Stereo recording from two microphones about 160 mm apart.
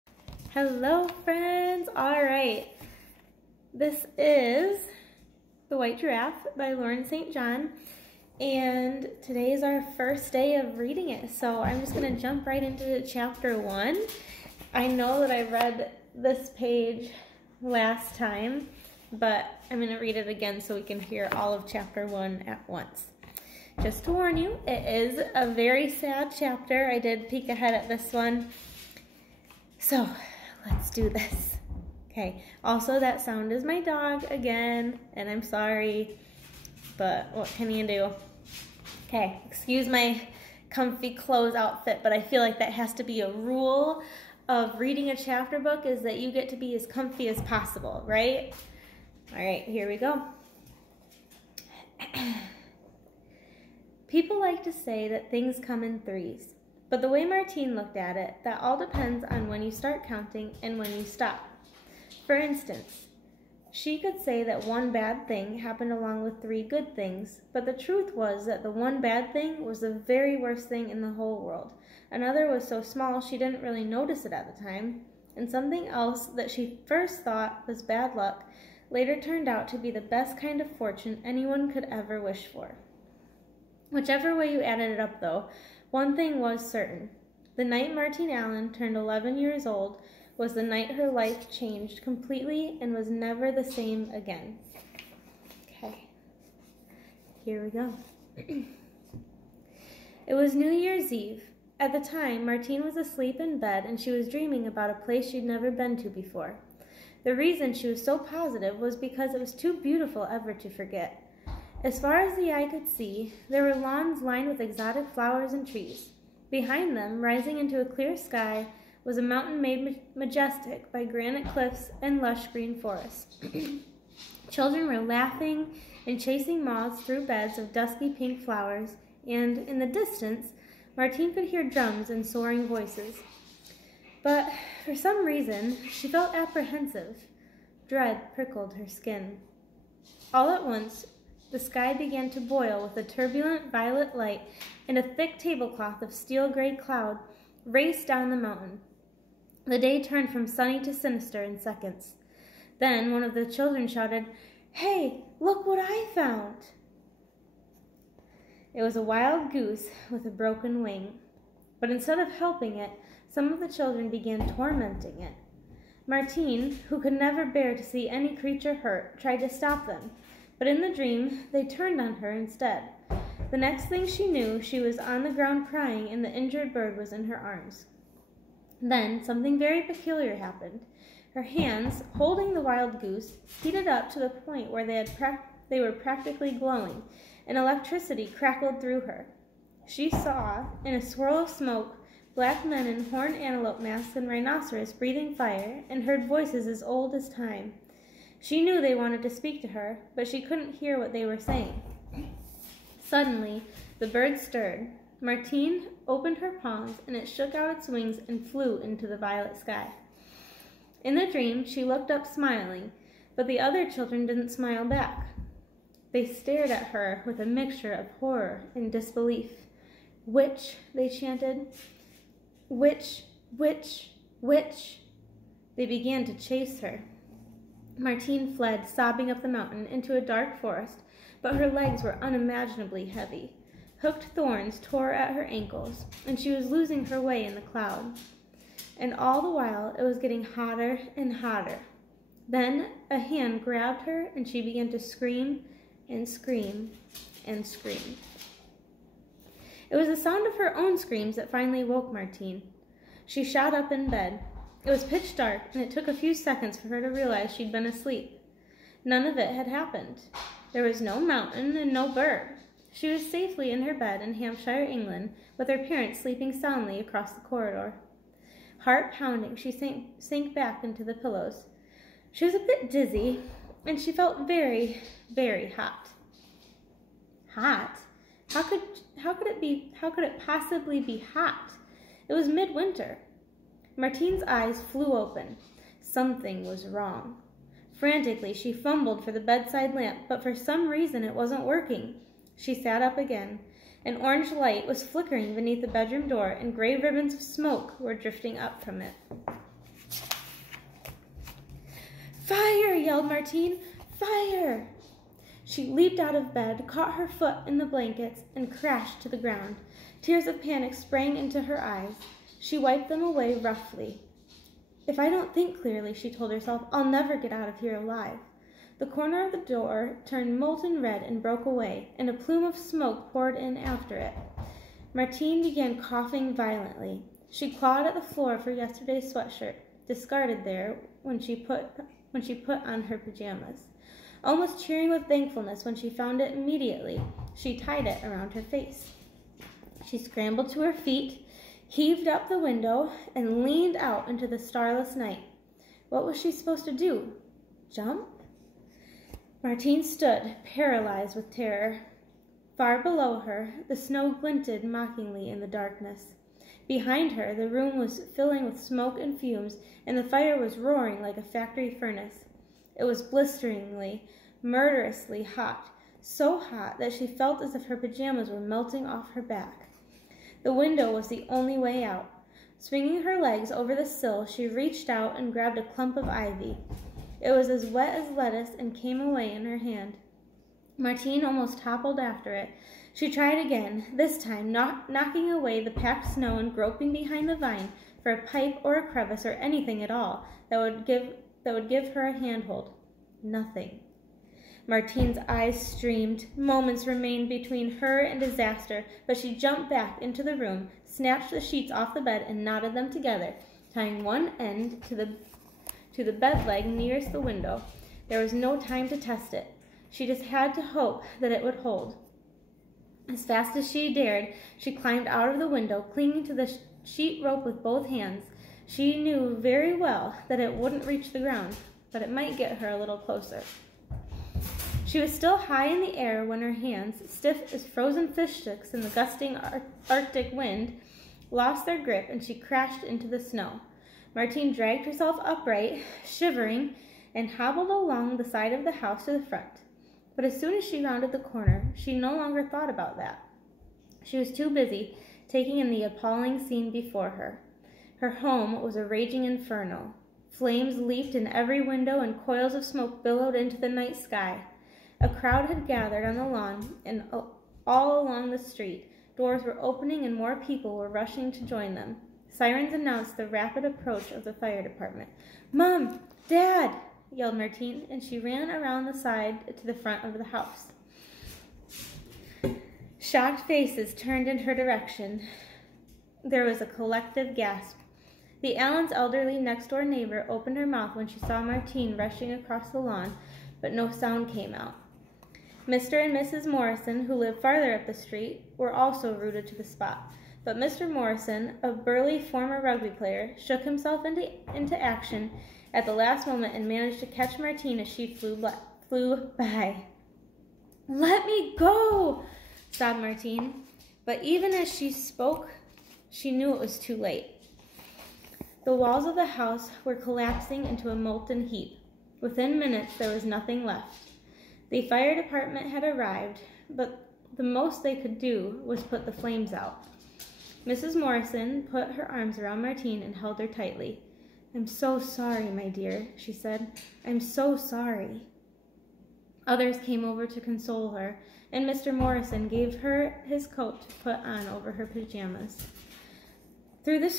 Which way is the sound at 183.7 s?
10° left (ahead or behind).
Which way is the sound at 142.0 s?
Centre (ahead or behind).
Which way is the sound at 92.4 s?
Centre (ahead or behind).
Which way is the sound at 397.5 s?
10° left (ahead or behind).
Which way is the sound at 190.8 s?
5° left (ahead or behind).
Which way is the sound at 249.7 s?
5° left (ahead or behind).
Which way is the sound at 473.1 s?
5° left (ahead or behind).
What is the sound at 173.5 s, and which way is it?
A woman's voice, 5° left (ahead or behind).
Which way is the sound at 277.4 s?
10° left (ahead or behind).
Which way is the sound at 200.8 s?
5° left (ahead or behind).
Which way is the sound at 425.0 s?
10° left (ahead or behind).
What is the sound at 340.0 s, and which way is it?
A woman's voice, 10° left (ahead or behind).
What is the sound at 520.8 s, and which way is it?
A woman's voice, 5° left (ahead or behind).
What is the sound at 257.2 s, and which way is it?
A woman's voice, 5° left (ahead or behind).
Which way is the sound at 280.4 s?
10° left (ahead or behind).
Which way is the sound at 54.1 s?
5° left (ahead or behind).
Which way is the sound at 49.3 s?
Centre (ahead or behind).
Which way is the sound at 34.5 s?
10° left (ahead or behind).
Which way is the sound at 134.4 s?
Centre (ahead or behind).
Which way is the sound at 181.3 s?
5° left (ahead or behind).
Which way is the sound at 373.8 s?
15° left (ahead or behind).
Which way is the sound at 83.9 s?
5° left (ahead or behind).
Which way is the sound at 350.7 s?
10° left (ahead or behind).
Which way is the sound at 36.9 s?
5° left (ahead or behind).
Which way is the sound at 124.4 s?
5° left (ahead or behind).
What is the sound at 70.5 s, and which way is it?
A woman's voice, 5° left (ahead or behind).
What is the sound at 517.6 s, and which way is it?
A woman's voice, 5° left (ahead or behind).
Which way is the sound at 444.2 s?
10° left (ahead or behind).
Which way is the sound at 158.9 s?
5° left (ahead or behind).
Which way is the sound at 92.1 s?
15° left (ahead or behind).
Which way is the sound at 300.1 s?
20° right (ahead or behind).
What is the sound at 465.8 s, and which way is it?
A woman's voice, 10° left (ahead or behind).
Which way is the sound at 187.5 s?
5° left (ahead or behind).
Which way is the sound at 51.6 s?
5° left (ahead or behind).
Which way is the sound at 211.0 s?
5° left (ahead or behind).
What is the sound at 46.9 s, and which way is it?
A woman's voice, centre (ahead or behind).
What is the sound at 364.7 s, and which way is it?
A woman's voice, 10° left (ahead or behind).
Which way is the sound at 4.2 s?
5° left (ahead or behind).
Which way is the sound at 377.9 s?
10° left (ahead or behind).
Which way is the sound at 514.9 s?
5° left (ahead or behind).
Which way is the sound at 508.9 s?
10° left (ahead or behind).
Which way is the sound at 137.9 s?
5° left (ahead or behind).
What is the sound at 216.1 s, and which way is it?
A woman's voice, 5° left (ahead or behind).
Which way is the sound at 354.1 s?
10° left (ahead or behind).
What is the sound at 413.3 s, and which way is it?
A woman's voice, 10° left (ahead or behind).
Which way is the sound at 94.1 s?
Centre (ahead or behind).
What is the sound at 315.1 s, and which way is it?
A woman's voice, 10° left (ahead or behind).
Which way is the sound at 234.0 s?
5° left (ahead or behind).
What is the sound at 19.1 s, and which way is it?
A woman's voice, 10° left (ahead or behind).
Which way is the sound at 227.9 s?
5° left (ahead or behind).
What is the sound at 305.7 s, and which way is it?
A woman's voice, 10° left (ahead or behind).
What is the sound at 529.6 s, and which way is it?
A woman's voice, 5° left (ahead or behind).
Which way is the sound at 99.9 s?
Centre (ahead or behind).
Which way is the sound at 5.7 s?
10° left (ahead or behind).